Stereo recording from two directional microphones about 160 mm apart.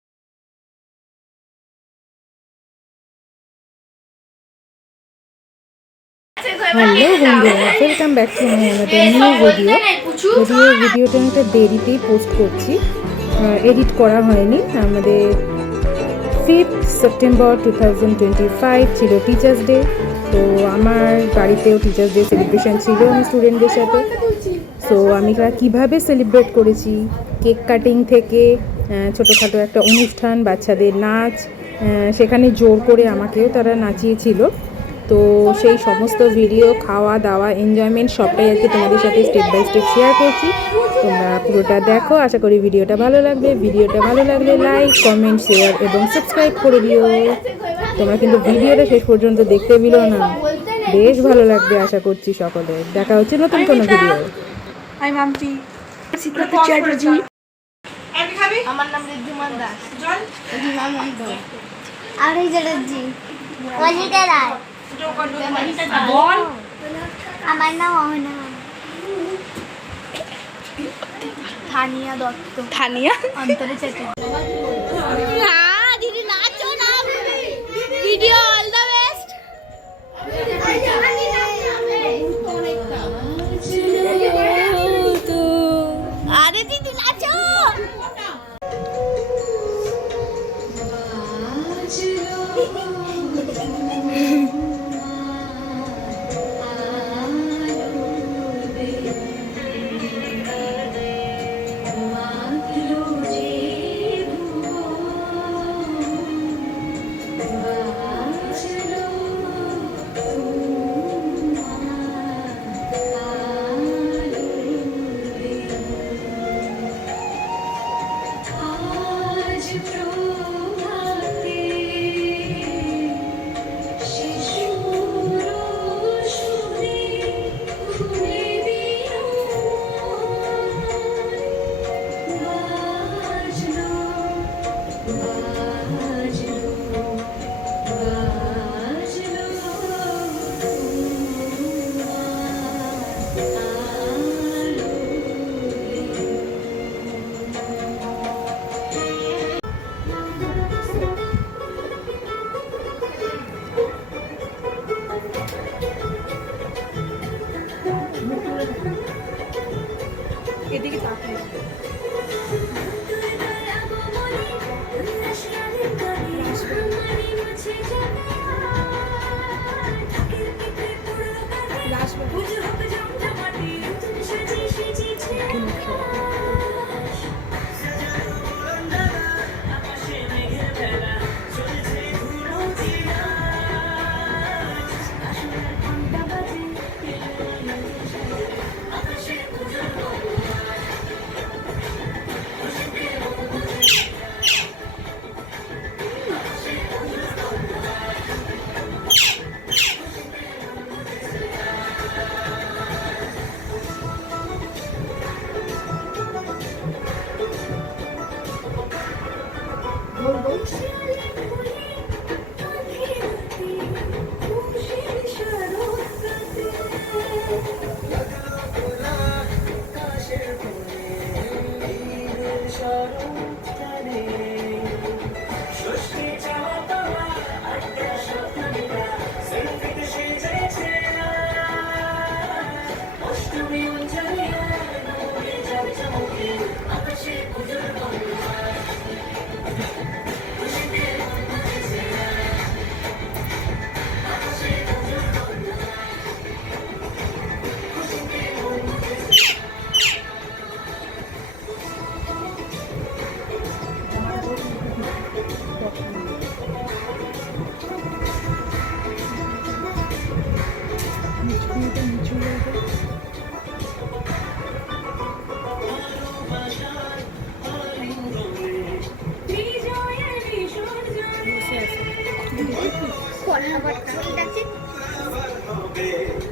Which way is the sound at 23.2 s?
15° left (ahead or behind).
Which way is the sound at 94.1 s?
Centre (ahead or behind).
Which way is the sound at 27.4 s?
15° left (ahead or behind).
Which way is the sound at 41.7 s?
10° left (ahead or behind).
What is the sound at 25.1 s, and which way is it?
A woman's voice, 15° left (ahead or behind).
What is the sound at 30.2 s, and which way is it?
A woman's voice, 10° left (ahead or behind).